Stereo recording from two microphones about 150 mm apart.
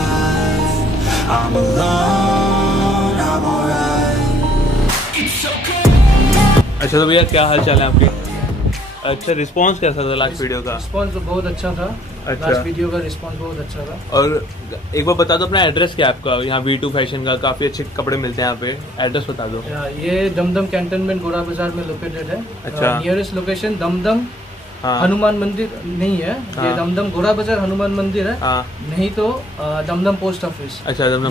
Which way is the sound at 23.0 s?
Centre (ahead or behind).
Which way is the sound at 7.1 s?
40° left (ahead or behind).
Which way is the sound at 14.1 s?
25° left (ahead or behind).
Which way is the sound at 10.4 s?
20° left (ahead or behind).